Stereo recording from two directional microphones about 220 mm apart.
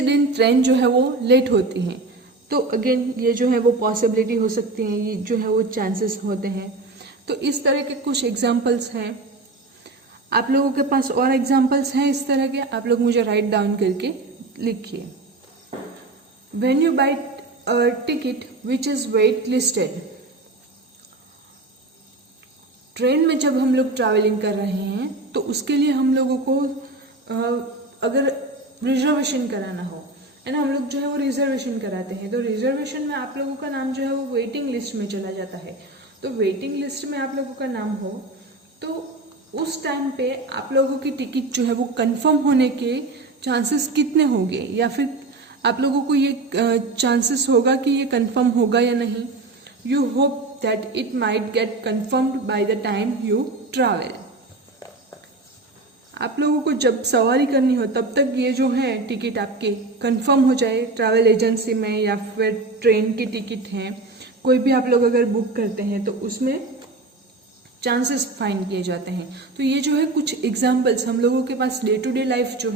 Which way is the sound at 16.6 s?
50° right (ahead or behind).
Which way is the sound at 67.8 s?
50° right (ahead or behind).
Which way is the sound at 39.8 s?
50° right (ahead or behind).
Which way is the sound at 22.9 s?
50° right (ahead or behind).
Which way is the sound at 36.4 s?
50° right (ahead or behind).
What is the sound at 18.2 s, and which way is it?
A woman's voice, 50° right (ahead or behind).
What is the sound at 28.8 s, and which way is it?
A woman's voice, 50° right (ahead or behind).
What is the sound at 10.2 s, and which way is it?
A man's voice, 45° right (ahead or behind).